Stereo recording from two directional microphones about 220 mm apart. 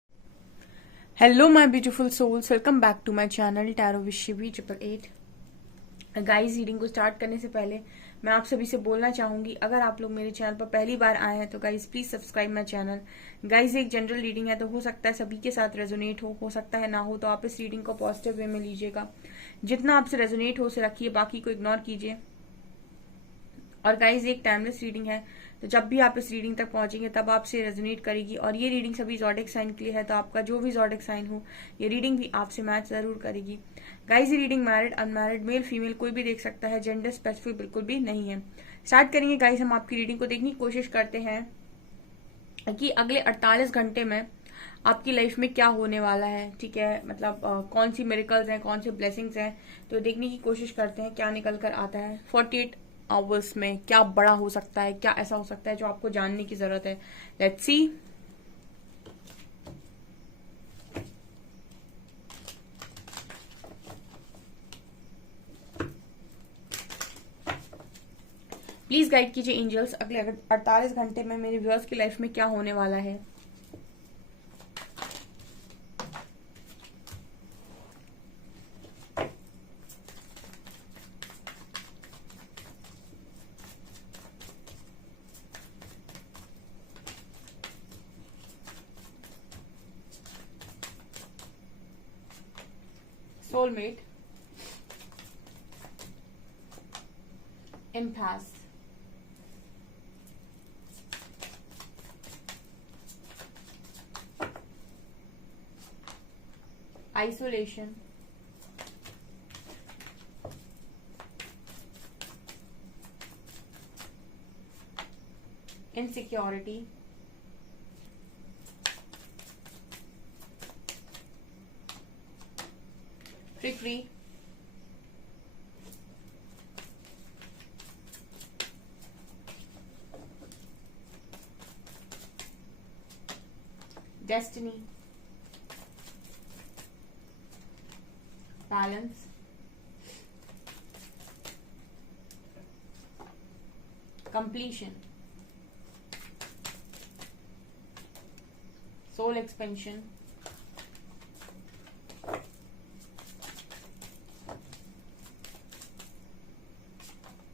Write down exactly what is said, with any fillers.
Hello my beautiful souls, welcome back to my channel Tarot with Shivi triple eight. Guys, reading को start करने से पहले मैं आप सभी से बोलना चाहूंगी, अगर आप लोग मेरे चैनल पर पहली बार आए हैं तो guys please subscribe my channel. Guys, एक जनरल रीडिंग है तो हो सकता है सभी के साथ रेजोनेट हो हो सकता है ना हो, तो आप इस रीडिंग को पॉजिटिव वे में लीजिएगा। जितना आपसे रेजोनेट हो उसे रखिए, बाकी को इग्नोर कीजिए। और गाइज, एक टाइमलेस रीडिंग है तो जब भी आप इस रीडिंग तक पहुंचेंगे तब आपसे रेजोनेट करेगी। और ये रीडिंग सभी ज़ोडिएक साइन के लिए है, तो आपका जो भी ज़ोडिएक साइन हो ये रीडिंग भी आपसे मैच जरूर करेगी। गाइज, ये reading married unmarried male female कोई भी देख सकता है, जेंडर स्पेसिफिक बिल्कुल भी नहीं है। स्टार्ट करेंगे गाइज, हम आपकी रीडिंग को देखने की कोशिश करते हैं कि अगले अड़तालीस घंटे में आपकी लाइफ में क्या होने वाला है। ठीक है, मतलब आ, कौन सी मिरेकल्स हैं, कौन से ब्लेसिंग्स हैं, तो देखने की कोशिश करते हैं क्या निकल कर आता है। फोर्टी एट आवर्स में क्या बड़ा हो सकता है, क्या ऐसा हो सकता है जो आपको जानने की जरूरत है। Let's see. प्लीज गाइड कीजिए एंजल्स, अगले अड़तालीस घंटे में मेरे व्यूअर्स की लाइफ में क्या होने वाला है। Soulmate, impasse, isolation, insecurity, trickery, destiny, balance, completion, soul expansion,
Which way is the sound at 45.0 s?
45° left (ahead or behind).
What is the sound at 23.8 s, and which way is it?
A woman's voice, 45° left (ahead or behind).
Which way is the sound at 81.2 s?
20° left (ahead or behind).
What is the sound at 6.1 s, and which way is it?
A woman's voice, 45° left (ahead or behind).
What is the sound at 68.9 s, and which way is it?
A woman's voice, 50° left (ahead or behind).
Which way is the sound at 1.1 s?
40° left (ahead or behind).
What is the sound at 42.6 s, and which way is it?
Speech, 45° left (ahead or behind).